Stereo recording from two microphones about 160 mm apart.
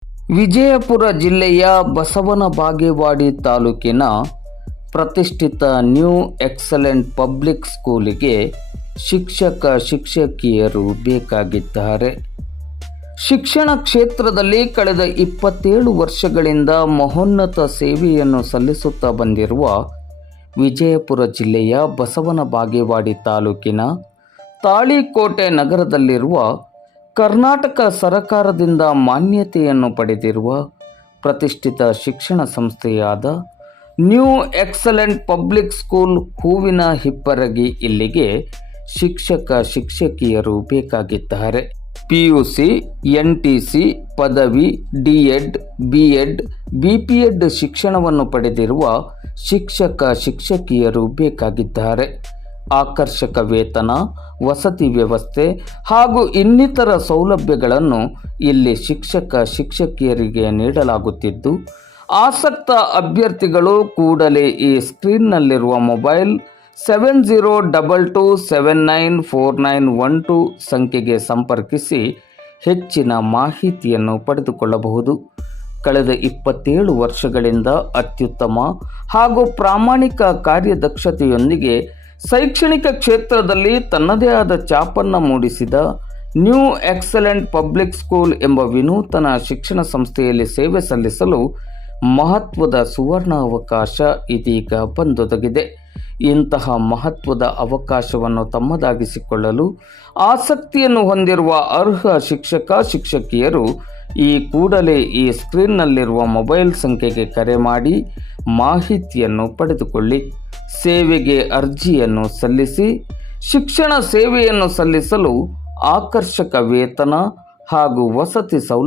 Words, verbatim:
ವಿಜಯಪುರ ಜಿಲ್ಲೆಯ ಬಸವನ ಬಾಗೇವಾಡಿ ತಾಲೂಕಿನ ಪ್ರತಿಷ್ಠಿತ ನ್ಯೂ ಎಕ್ಸಲೆಂಟ್ ಪಬ್ಲಿಕ್ ಸ್ಕೂಲಿಗೆ ಶಿಕ್ಷಕ ಶಿಕ್ಷಕಿಯರು ಬೇಕಾಗಿದ್ದಾರೆ. ಶಿಕ್ಷಣ ಕ್ಷೇತ್ರದಲ್ಲಿ ಕಳೆದ ಇಪ್ಪತ್ತೇಳು ವರ್ಷಗಳಿಂದ ಮಹೋನ್ನತ ಸೇವೆಯನ್ನು ಸಲ್ಲಿಸುತ್ತಾ ಬಂದಿರುವ ವಿಜಯಪುರ ಜಿಲ್ಲೆಯ ಬಸವನ ಬಾಗೇವಾಡಿ ತಾಲೂಕಿನ ತಾಳಿಕೋಟೆ ನಗರದಲ್ಲಿರುವ ಕರ್ನಾಟಕ ಸರಕಾರದಿಂದ ಮಾನ್ಯತೆಯನ್ನು ಪಡೆದಿರುವ ಪ್ರತಿಷ್ಠಿತ ಶಿಕ್ಷಣ ಸಂಸ್ಥೆಯಾದ ನ್ಯೂ ಎಕ್ಸಲೆಂಟ್ ಪಬ್ಲಿಕ್ ಸ್ಕೂಲ್ ಹೂವಿನ ಹಿಪ್ಪರಗಿ ಇಲ್ಲಿಗೆ ಶಿಕ್ಷಕ ಶಿಕ್ಷಕಿಯರು ಬೇಕಾಗಿದ್ದಾರೆ. P U C, N T C, ಪದವಿ, D Ed, B Ed, B P Ed ಶಿಕ್ಷಣವನ್ನು ಪಡೆದಿರುವ ಶಿಕ್ಷಕ ಶಿಕ್ಷಕಿಯರು ಬೇಕಾಗಿದ್ದಾರೆ. ಆಕರ್ಷಕ ವೇತನ, ವಸತಿ ವ್ಯವಸ್ಥೆ ಹಾಗೂ ಇನ್ನಿತರ ಸೌಲಭ್ಯಗಳನ್ನು ಇಲ್ಲಿ ಶಿಕ್ಷಕ ಶಿಕ್ಷಕಿಯರಿಗೆ ನೀಡಲಾಗುತ್ತಿದ್ದು, ಆಸಕ್ತ ಅಭ್ಯರ್ಥಿಗಳು ಕೂಡಲೇ ಈ ಸ್ಕ್ರೀನ್ನಲ್ಲಿರುವ mobile seven zero double two seven nine four nine one to ಸಂಖ್ಯೆಗೆ ಸಂಪರ್ಕಿಸಿ ಹೆಚ್ಚಿನ ಮಾಹಿತಿಯನ್ನು ಪಡೆದುಕೊಳ್ಳಬಹುದು. ಕಳೆದ ಇಪ್ಪತ್ತೇಳು ವರ್ಷಗಳಿಂದ ಅತ್ಯುತ್ತಮ ಹಾಗೂ ಪ್ರಾಮಾಣಿಕ ಕಾರ್ಯದಕ್ಷತೆಯೊಂದಿಗೆ ಶೈಕ್ಷಣಿಕ ಕ್ಷೇತ್ರದಲ್ಲಿ ತನ್ನದೇ ಆದ ಛಾಪನ್ನು ಮೂಡಿಸಿದ ನ್ಯೂ ಎಕ್ಸಲೆಂಟ್ ಪಬ್ಲಿಕ್ ಸ್ಕೂಲ್ ಎಂಬ ವಿನೂತನ ಶಿಕ್ಷಣ ಸಂಸ್ಥೆಯಲ್ಲಿ ಸೇವೆ ಸಲ್ಲಿಸಲು ಮಹತ್ವದ ಸುವರ್ಣ ಅವಕಾಶ ಇದೀಗ ಬಂದೊದಗಿದೆ. ಇಂತಹ ಮಹತ್ವದ ಅವಕಾಶವನ್ನು ತಮ್ಮದಾಗಿಸಿಕೊಳ್ಳಲು ಆಸಕ್ತಿಯನ್ನು ಹೊಂದಿರುವ ಅರ್ಹ ಶಿಕ್ಷಕ ಶಿಕ್ಷಕಿಯರು ಈ ಕೂಡಲೇ ಈ ಸ್ಕ್ರೀನ್ನಲ್ಲಿರುವ ಮೊಬೈಲ್ ಸಂಖ್ಯೆಗೆ ಕರೆ ಮಾಡಿ ಮಾಹಿತಿಯನ್ನು ಪಡೆದುಕೊಳ್ಳಿ. ಸೇವೆಗೆ ಅರ್ಜಿಯನ್ನು ಸಲ್ಲಿಸಿ ಶಿಕ್ಷಣ ಸೇವೆಯನ್ನು ಸಲ್ಲಿಸಲು ಆಕರ್ಷಕ ವೇತನ ಹಾಗೂ ವಸತಿ ಸೌಲಭ್ಯ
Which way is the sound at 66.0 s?
25° left (ahead or behind).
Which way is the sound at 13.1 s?
35° left (ahead or behind).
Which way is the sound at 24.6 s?
30° left (ahead or behind).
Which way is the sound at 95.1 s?
20° left (ahead or behind).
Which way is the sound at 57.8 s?
15° left (ahead or behind).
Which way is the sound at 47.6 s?
25° left (ahead or behind).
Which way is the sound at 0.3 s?
30° left (ahead or behind).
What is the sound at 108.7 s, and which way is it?
Speech, 20° left (ahead or behind).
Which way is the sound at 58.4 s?
25° left (ahead or behind).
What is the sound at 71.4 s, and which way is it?
Speech, 25° left (ahead or behind).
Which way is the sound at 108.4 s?
10° left (ahead or behind).